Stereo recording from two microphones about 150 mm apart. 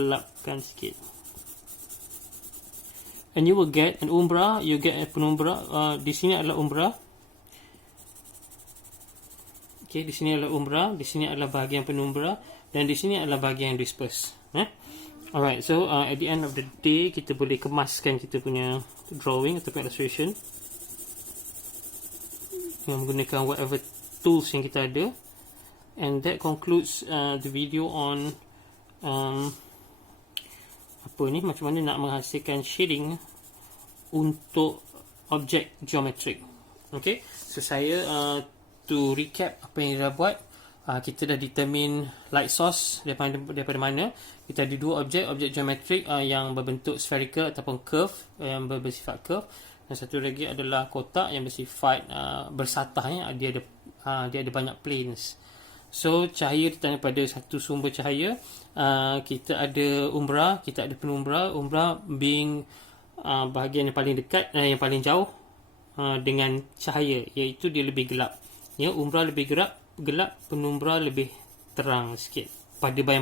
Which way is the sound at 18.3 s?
30° left (ahead or behind).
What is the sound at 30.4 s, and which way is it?
Writing, 40° left (ahead or behind).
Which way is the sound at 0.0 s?
35° left (ahead or behind).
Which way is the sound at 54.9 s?
30° left (ahead or behind).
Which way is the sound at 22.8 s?
30° left (ahead or behind).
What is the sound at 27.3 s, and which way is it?
Speech, 35° left (ahead or behind).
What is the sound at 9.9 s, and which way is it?
Speech, 50° left (ahead or behind).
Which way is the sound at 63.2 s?
45° left (ahead or behind).